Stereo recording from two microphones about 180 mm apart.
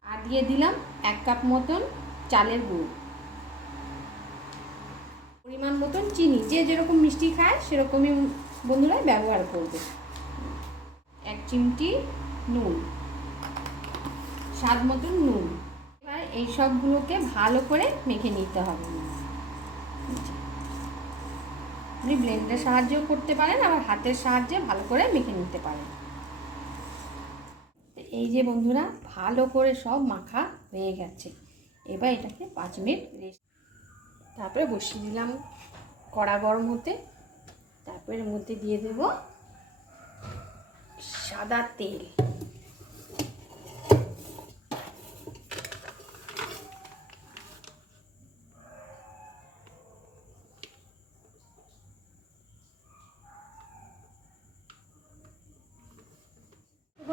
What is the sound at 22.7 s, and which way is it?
A woman's voice, 50° right (ahead or behind).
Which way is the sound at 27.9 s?
35° right (ahead or behind).